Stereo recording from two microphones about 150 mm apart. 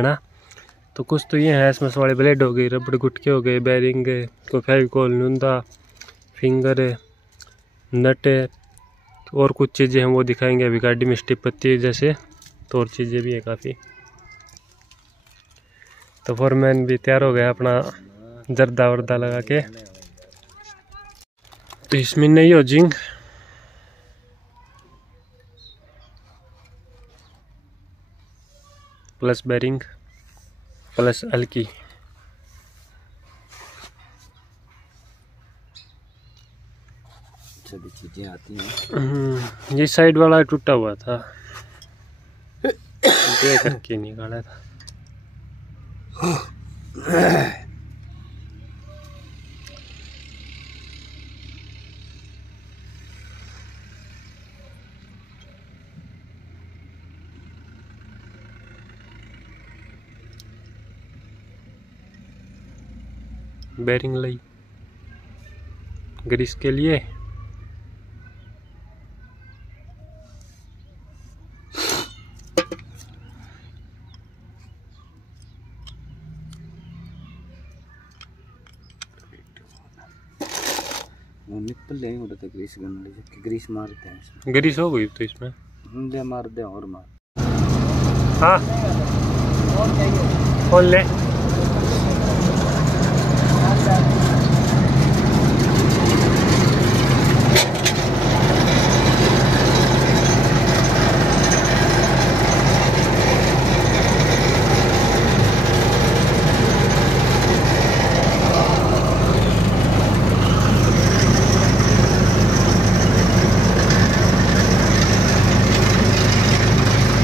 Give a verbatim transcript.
ना। तो कुछ तो ये है, इसमें वाले ब्लेड हो गई, रबड़ गुटके हो गए, बैरिंग है, कोई फेविकोल, नुंदा, फिंगर है, नट है और कुछ चीज़ें हैं वो दिखाएंगे अभी। गाड़ी में स्टिप पत्ती है जैसे, तो और चीज़ें भी है काफ़ी। तो फोरमैन भी तैयार हो गया अपना जर्दा वर्दा लगा के। तो इसमें नहीं हो जिंग प्लस बैरिंग प्लस हल्की। सभी चीजें आती हैं। ये साइड वाला टूटा हुआ था, ये करके निकाला था। बैरिंग लाई ग्रीस के लिए। निप्पल ले उड़ते ग्रीस गन ले, ग्रीस मारते हैं। ग्रीस हो गई तो इसमें दे मार दे और मार। हाँ और चाहिए खोल ले।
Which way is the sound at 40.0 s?
15° left (ahead or behind).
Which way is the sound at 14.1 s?
60° right (ahead or behind).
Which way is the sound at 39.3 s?
20° left (ahead or behind).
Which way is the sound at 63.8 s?
15° left (ahead or behind).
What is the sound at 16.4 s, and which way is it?
Speech, 5° left (ahead or behind).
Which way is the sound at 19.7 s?
10° right (ahead or behind).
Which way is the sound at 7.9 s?
30° left (ahead or behind).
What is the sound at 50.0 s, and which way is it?
Vehicle, 65° left (ahead or behind).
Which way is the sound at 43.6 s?
15° left (ahead or behind).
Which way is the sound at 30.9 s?
30° left (ahead or behind).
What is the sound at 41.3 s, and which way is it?
Cutlery, 15° left (ahead or behind).